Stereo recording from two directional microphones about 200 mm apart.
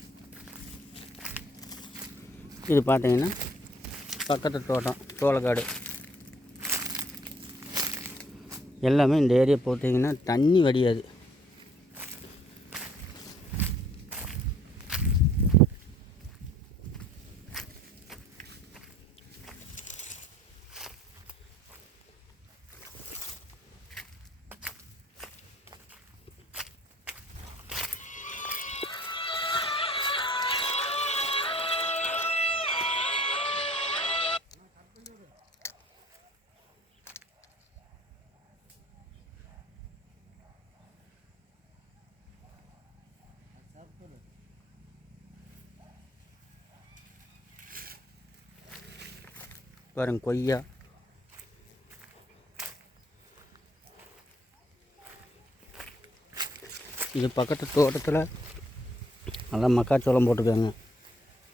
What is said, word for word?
இது பார்த்தீங்கன்னா பக்கத்து தோட்டம் சோளக்காடு எல்லாமே. இந்த ஏரியா பார்த்தீங்கன்னா தண்ணி வடியாது. பாருங்க கொய்யா, இது பக்கத்து தோட்டத்தில் நல்லா மக்காச்சோளம் போட்டிருக்காங்க.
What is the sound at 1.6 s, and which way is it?
Walk, 20° left (ahead or behind).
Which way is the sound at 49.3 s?
10° left (ahead or behind).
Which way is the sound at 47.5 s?
45° right (ahead or behind).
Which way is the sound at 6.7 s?
15° right (ahead or behind).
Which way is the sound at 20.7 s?
Centre (ahead or behind).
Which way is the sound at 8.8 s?
Centre (ahead or behind).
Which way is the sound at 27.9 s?
40° left (ahead or behind).